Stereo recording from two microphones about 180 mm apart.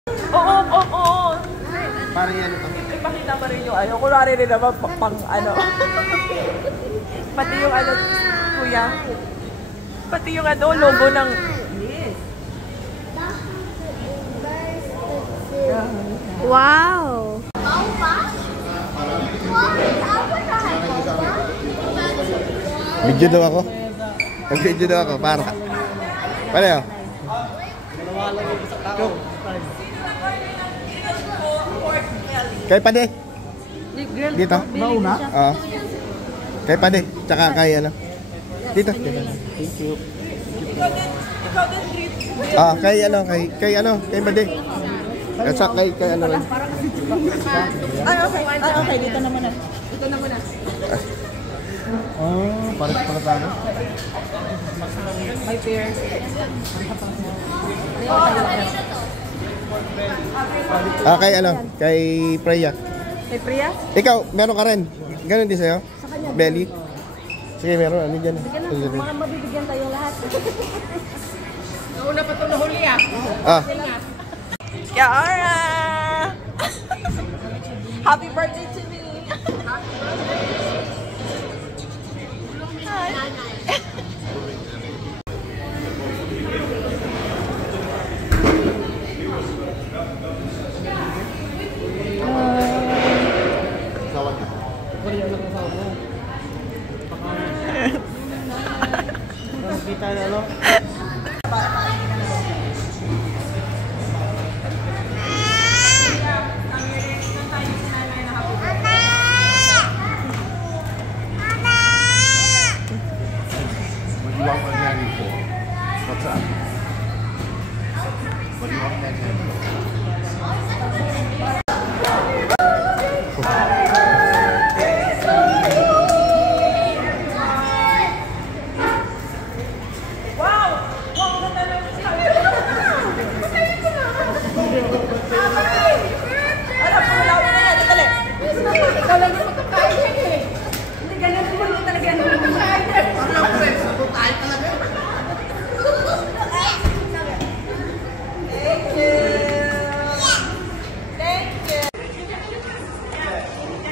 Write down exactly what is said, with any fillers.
Oo, oo, oo. Parang yan ito. Ipakita mo rin yung ano. Kunwari rin naman pang ano. Pati yung ano, kuya. Pati yung ano, logo ng... Yes. Wow! Video daw ako. Mag-video daw ako, para. Pala yun. Kay Pade. Dito. Mauna? Oo. Kay Pade. Tsaka kay ano. Dito. Thank you. Ikaw din. Ikaw din trip. Ah, kay ano. Kay, kay ano. Kay Pade. Kaya kay, kay ano. Ay, okay. Ay, okay. Dito na muna. Dito na muna. Oh, pares pala tayo. May pair. Ah, kay ano? Kay Priya. Kay Priya? Ikaw, meron ka rin. Ganon din sa'yo? Sa kanya. Belly? Sige, meron. Ano dyan? Sige na. Mga mabibigyan tayo lahat. Nauna pa ito nahuli ah. Ah. Kiara! Happy birthday to me! Happy birthday! What's up? What do you want that hand for?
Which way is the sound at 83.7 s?
Centre (ahead or behind).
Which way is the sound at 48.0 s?
20° left (ahead or behind).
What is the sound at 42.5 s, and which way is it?
A man's voice, 45° left (ahead or behind).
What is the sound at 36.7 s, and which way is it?
A man's voice, 60° left (ahead or behind).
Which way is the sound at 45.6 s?
30° left (ahead or behind).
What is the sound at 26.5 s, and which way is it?
Speech, 10° left (ahead or behind).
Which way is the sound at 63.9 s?
40° left (ahead or behind).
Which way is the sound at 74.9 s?
5° right (ahead or behind).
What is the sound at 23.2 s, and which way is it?
A man's voice, 45° left (ahead or behind).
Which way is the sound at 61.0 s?
40° left (ahead or behind).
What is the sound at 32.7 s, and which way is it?
A man's voice, 45° left (ahead or behind).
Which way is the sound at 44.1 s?
50° left (ahead or behind).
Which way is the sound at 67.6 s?
40° left (ahead or behind).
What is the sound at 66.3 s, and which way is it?
Speech, 50° left (ahead or behind).